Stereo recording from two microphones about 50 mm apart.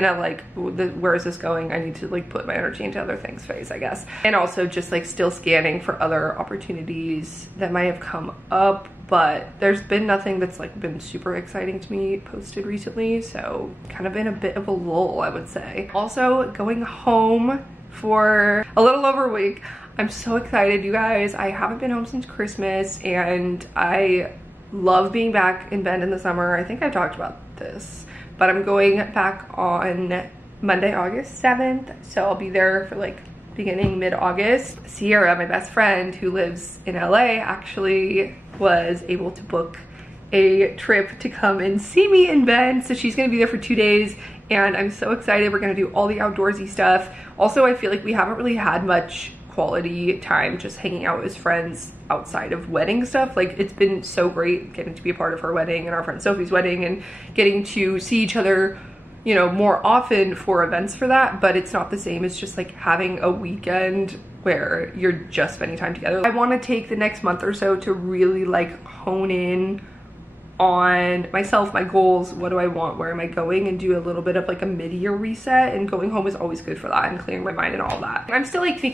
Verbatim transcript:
in a like, where is this going? I need to like put my energy into other things phase, I guess. And also just like still scanning for other opportunities that might have come up, but there's been nothing that's like been super exciting to me posted recently. So kind of in a bit of a lull, I would say. Also going home for a little over a week. I'm so excited, you guys. I haven't been home since Christmas and I love being back in Bend in the summer. I think I talked about this, but I'm going back on Monday, August seventh. So I'll be there for like beginning mid-August. Sierra, my best friend who lives in L A, actually was able to book a trip to come and see me in Bend. So she's gonna be there for two days and I'm so excited. We're gonna do all the outdoorsy stuff. Also, I feel like we haven't really had much quality time just hanging out as friends outside of wedding stuff. Like, it's been so great getting to be a part of her wedding and our friend Sophie's wedding and getting to see each other, you know, more often for events for that, but it's not the same as just like having a weekend where you're just spending time together. I want to take the next month or so to really like hone in on myself, my goals, what do I want, where am I going, and do a little bit of like a mid-year reset, and going home is always good for that and clearing my mind and all that. I'm still like thinking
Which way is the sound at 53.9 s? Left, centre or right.
Right.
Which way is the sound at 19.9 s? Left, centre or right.
Centre.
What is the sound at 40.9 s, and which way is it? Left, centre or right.
Speech, right.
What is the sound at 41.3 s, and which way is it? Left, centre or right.
Speech, centre.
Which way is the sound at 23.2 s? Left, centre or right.
Centre.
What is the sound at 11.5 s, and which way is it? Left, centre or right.
A woman's voice, right.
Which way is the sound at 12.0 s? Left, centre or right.
Centre.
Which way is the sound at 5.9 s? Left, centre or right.
Centre.